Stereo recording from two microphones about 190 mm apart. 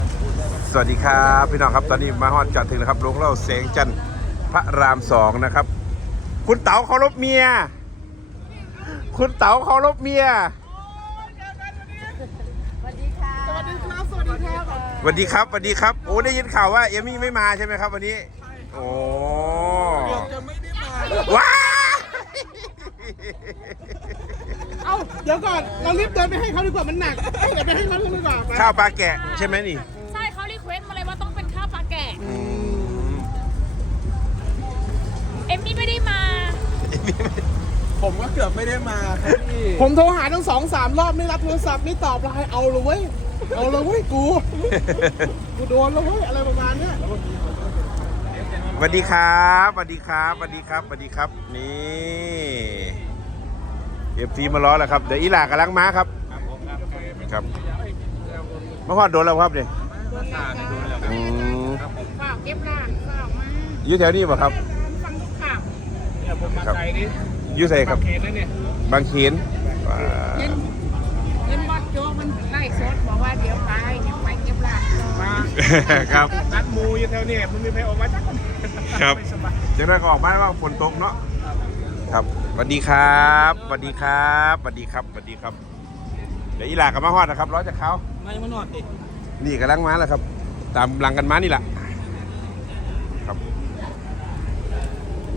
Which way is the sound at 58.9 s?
15° right (ahead or behind).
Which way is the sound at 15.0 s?
15° right (ahead or behind).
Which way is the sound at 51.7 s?
15° right (ahead or behind).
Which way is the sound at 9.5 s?
25° right (ahead or behind).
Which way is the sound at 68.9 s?
20° right (ahead or behind).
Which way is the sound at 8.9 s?
20° right (ahead or behind).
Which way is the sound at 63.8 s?
25° right (ahead or behind).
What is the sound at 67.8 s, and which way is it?
Speech, 5° right (ahead or behind).